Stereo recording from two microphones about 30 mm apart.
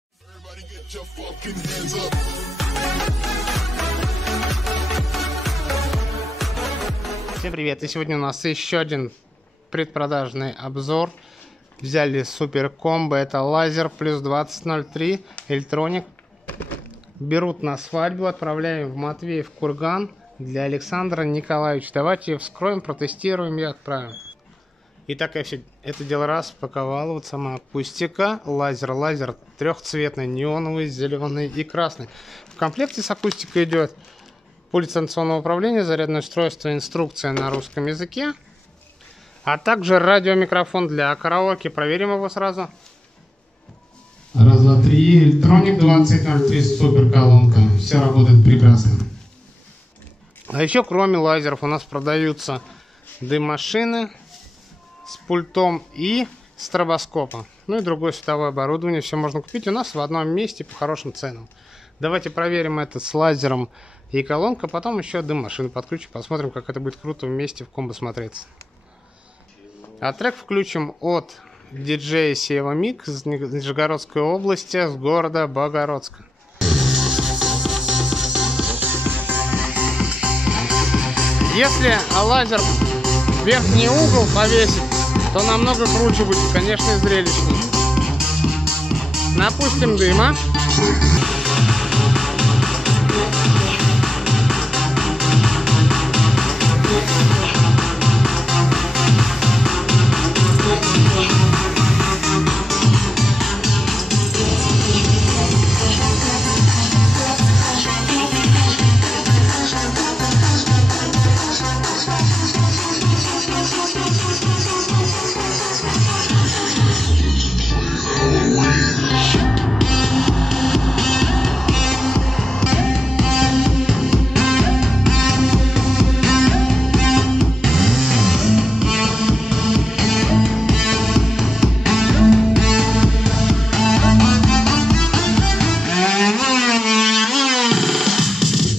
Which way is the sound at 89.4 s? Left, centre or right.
Centre.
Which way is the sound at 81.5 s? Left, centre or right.
Centre.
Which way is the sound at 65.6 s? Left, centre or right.
Centre.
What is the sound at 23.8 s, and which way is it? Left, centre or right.
Speech, right.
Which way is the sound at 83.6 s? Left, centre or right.
Centre.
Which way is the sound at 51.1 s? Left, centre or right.
Centre.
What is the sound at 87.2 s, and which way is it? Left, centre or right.
Music, centre.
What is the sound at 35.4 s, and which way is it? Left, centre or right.
Speech, centre.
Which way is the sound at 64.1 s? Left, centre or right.
Right.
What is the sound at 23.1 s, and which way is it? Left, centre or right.
Speech, right.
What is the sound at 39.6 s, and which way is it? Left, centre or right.
Speech, centre.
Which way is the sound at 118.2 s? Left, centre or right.
Centre.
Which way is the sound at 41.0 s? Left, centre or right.
Centre.